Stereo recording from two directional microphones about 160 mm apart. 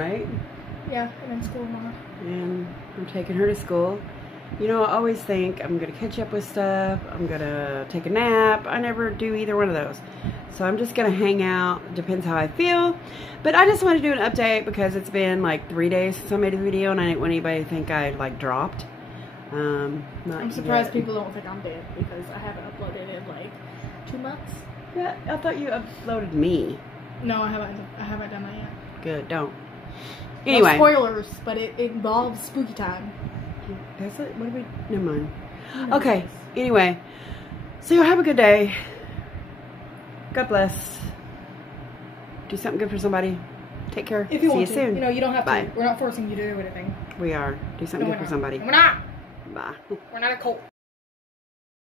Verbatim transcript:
Right? Yeah, I'm in school tomorrow. And I'm taking her to school. You know, I always think I'm going to catch up with stuff, I'm going to take a nap. I never do either one of those. So I'm just going to hang out. It depends how I feel. But I just want to do an update because it's been like three days since I made a video and I didn't want anybody to think I like dropped. Um, not I'm surprised yet. People don't think I'm dead because I haven't uploaded in like two months. Yeah, I thought you uploaded me. No, I haven't. I haven't done that yet. Good, don't. Anyway. No spoilers, but it, it involves spooky time. That's it? What do we... Never mind. No. Okay, anyway. So you'll have a good day. God bless. Do something good for somebody. Take care. If you See want you to. soon. You know, you don't have Bye. to. We're not forcing you to do anything. We are. Do something no, good for somebody. No, we're not. Bye. We're not a cult.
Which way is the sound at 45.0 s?
55° left (ahead or behind).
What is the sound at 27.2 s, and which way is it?
A woman's voice, 40° left (ahead or behind).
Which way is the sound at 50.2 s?
65° left (ahead or behind).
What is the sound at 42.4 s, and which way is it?
Speech, centre (ahead or behind).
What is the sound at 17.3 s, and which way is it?
Speech, 5° left (ahead or behind).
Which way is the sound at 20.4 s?
45° left (ahead or behind).